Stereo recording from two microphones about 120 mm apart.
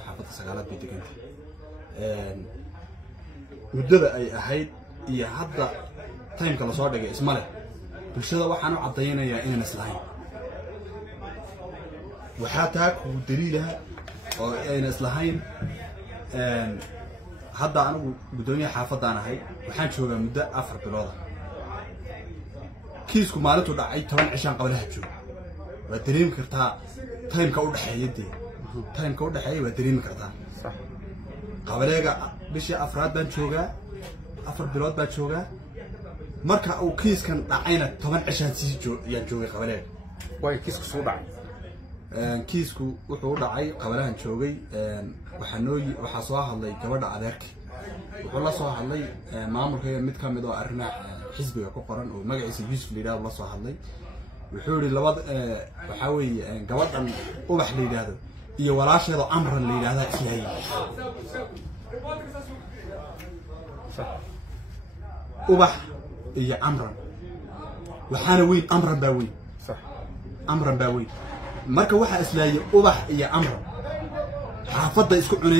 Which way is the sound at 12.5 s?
40° right (ahead or behind).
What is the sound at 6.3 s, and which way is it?
Speech, 40° right (ahead or behind).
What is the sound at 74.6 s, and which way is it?
A man's voice, 40° right (ahead or behind).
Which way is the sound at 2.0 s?
40° right (ahead or behind).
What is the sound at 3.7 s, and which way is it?
Speech, 35° right (ahead or behind).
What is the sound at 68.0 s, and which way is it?
A man's voice, 40° right (ahead or behind).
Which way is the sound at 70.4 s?
40° right (ahead or behind).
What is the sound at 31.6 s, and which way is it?
A man's voice, 40° right (ahead or behind).